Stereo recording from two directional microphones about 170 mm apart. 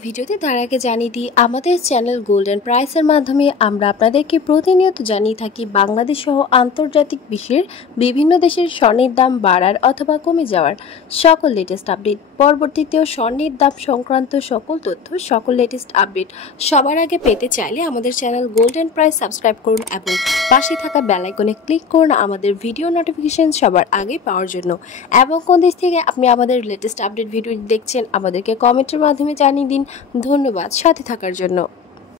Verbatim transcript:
ভিডিওতে তার আগে জানিয়ে দিই আমাদের চ্যানেল গোল্ডেন প্রাইসের মাধ্যমে আমরা আপনাদেরকে প্রতিনিয়ত জানিয়ে থাকি বাংলাদেশ সহ আন্তর্জাতিক বিশ্বের বিভিন্ন দেশের স্বর্ণের দাম বাড়ার অথবা কমে যাওয়ার সকল লেটেস্ট আপডেট। পরবর্তীতেও স্বর্ণের দাম সংক্রান্ত সকল তথ্য সকল লেটেস্ট আপডেট সবার আগে পেতে চাইলে আমাদের চ্যানেল গোল্ডেন প্রাইস সাবস্ক্রাইব করুন এবং পাশে থাকা বেল আইকনে ক্লিক করুন আমাদের ভিডিও নোটিফিকেশন সবার আগে পাওয়ার জন্য। এবং কোন দেশ থেকে আপনি আমাদের লেটেস্ট আপডেট ভিডিও দেখছেন আমাদেরকে কমেন্টের মাধ্যমে জানিয়ে দিন। ধন্যবাদ সাথে থাকার জন্য।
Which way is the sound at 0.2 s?
45° left (ahead or behind).